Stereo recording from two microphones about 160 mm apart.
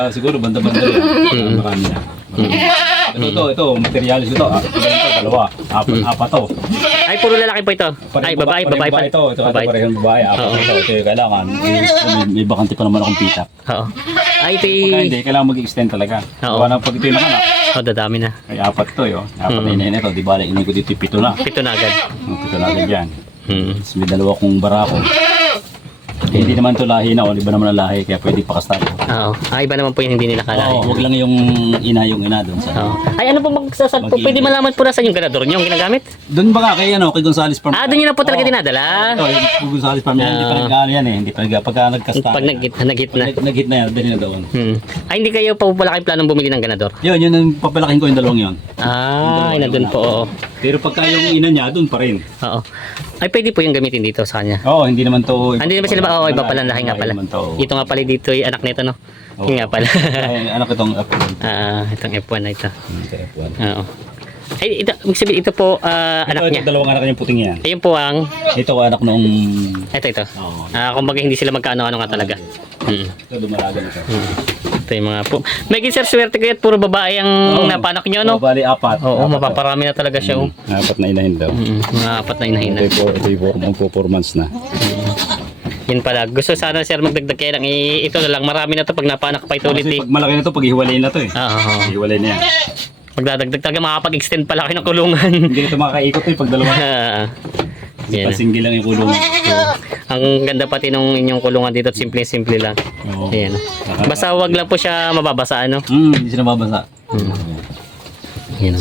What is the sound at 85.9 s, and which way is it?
A man's voice, 10° left (ahead or behind).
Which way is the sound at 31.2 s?
45° right (ahead or behind).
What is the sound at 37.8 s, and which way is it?
Speech, 10° left (ahead or behind).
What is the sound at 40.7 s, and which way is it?
Speech, 30° right (ahead or behind).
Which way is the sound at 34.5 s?
5° left (ahead or behind).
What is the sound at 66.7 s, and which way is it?
Speech, 65° right (ahead or behind).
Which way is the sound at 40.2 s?
35° left (ahead or behind).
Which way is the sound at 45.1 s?
10° left (ahead or behind).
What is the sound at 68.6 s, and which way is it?
Speech, 60° right (ahead or behind).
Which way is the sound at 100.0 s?
5° left (ahead or behind).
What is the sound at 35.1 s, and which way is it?
Speech, 10° right (ahead or behind).